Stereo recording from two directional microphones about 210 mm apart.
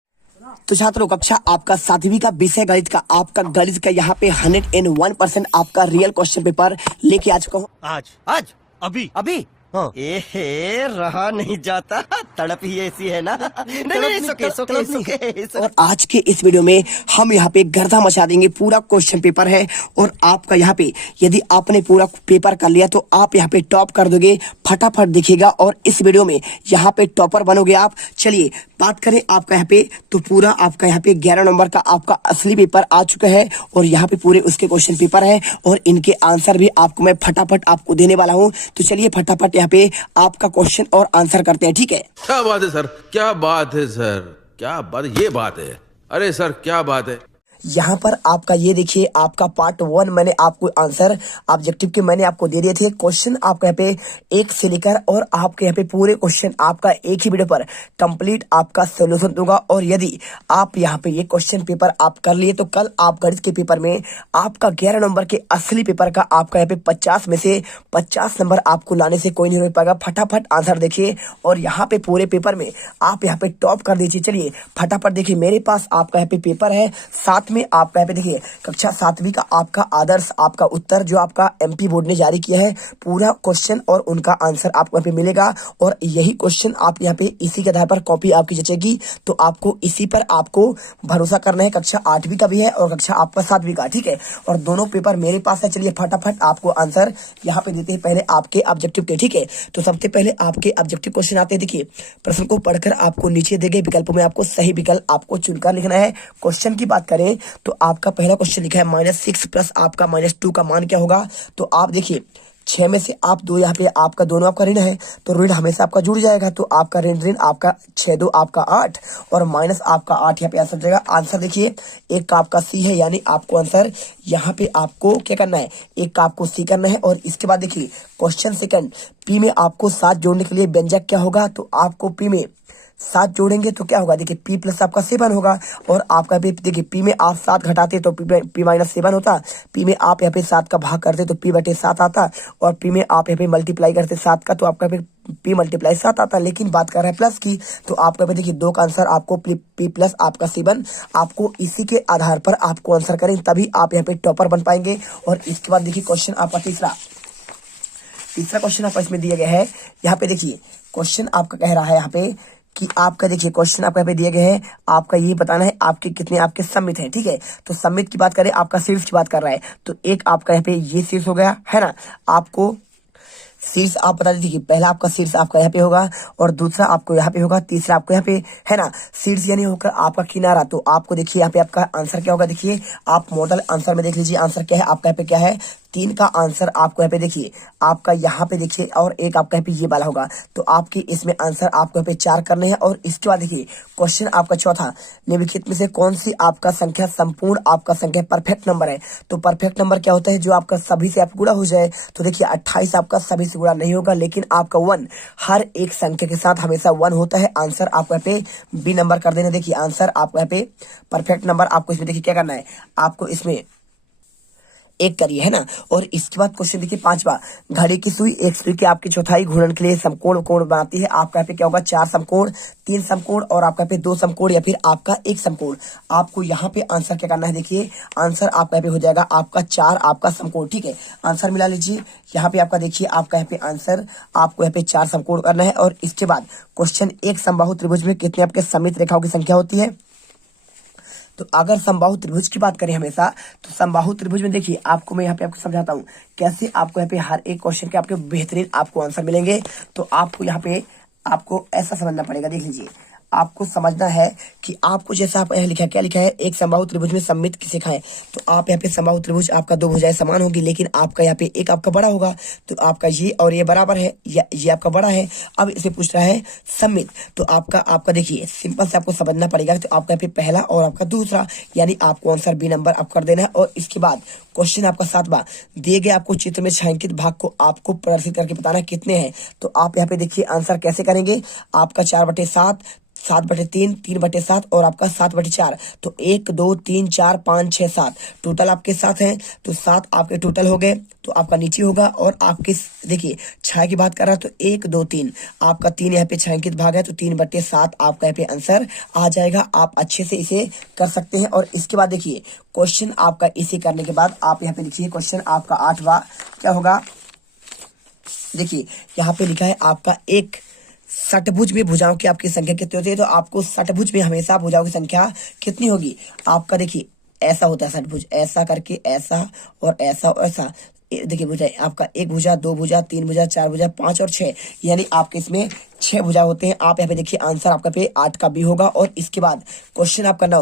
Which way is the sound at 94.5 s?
15° left (ahead or behind).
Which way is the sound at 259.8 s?
45° left (ahead or behind).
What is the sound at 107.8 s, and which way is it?
Speech, 10° left (ahead or behind).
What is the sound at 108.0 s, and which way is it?
Speech, 25° left (ahead or behind).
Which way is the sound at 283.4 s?
30° left (ahead or behind).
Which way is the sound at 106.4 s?
15° right (ahead or behind).